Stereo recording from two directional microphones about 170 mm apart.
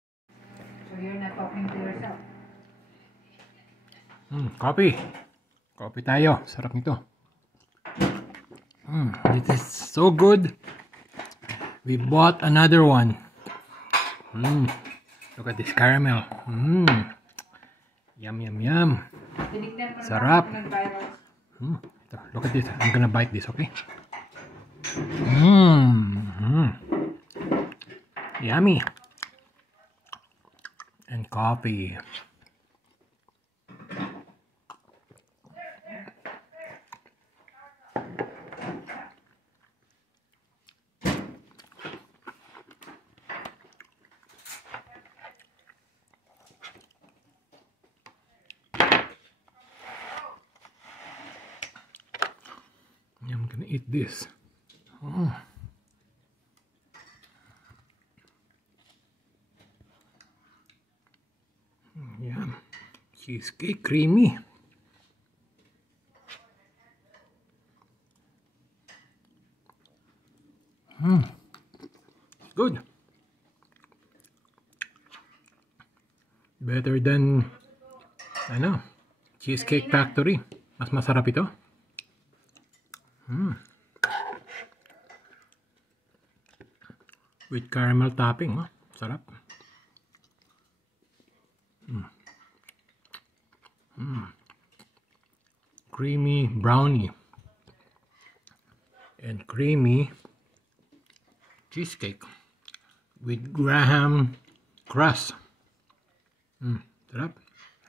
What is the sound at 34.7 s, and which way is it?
Biting, 25° left (ahead or behind).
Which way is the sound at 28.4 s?
15° left (ahead or behind).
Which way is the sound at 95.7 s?
10° left (ahead or behind).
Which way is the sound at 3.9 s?
10° left (ahead or behind).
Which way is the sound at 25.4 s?
35° left (ahead or behind).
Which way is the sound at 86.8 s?
10° left (ahead or behind).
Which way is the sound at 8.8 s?
15° left (ahead or behind).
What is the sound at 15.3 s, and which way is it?
Speech, 10° left (ahead or behind).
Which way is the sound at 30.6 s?
10° left (ahead or behind).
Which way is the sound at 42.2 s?
15° left (ahead or behind).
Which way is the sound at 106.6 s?
10° left (ahead or behind).